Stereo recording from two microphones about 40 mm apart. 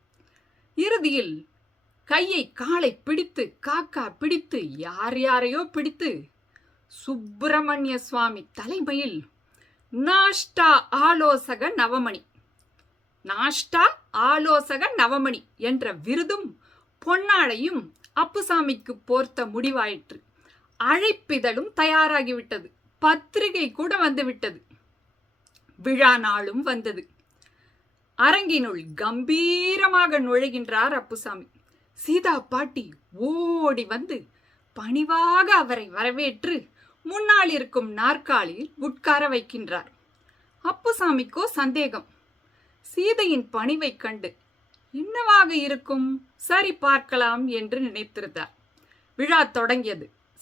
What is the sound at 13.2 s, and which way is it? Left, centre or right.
Speech, centre.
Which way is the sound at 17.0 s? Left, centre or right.
Centre.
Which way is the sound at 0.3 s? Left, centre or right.
Centre.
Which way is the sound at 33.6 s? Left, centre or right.
Right.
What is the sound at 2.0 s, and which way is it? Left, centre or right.
Speech, centre.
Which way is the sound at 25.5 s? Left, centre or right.
Centre.